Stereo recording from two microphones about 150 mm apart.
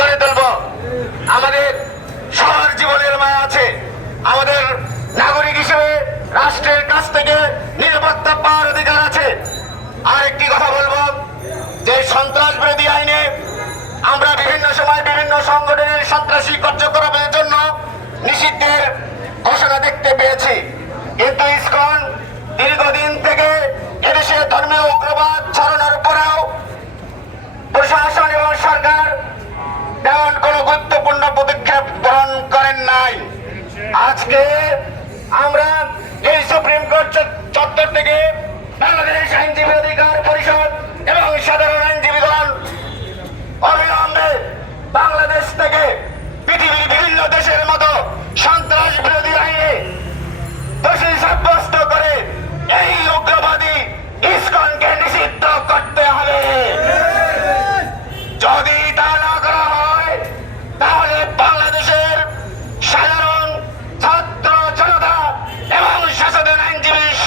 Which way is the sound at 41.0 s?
75° right (ahead or behind).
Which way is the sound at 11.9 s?
25° right (ahead or behind).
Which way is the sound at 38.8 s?
75° right (ahead or behind).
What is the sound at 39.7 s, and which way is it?
Music, 90° right.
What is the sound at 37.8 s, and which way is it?
Speech, 40° right (ahead or behind).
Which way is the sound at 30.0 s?
25° right (ahead or behind).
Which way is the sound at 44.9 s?
15° right (ahead or behind).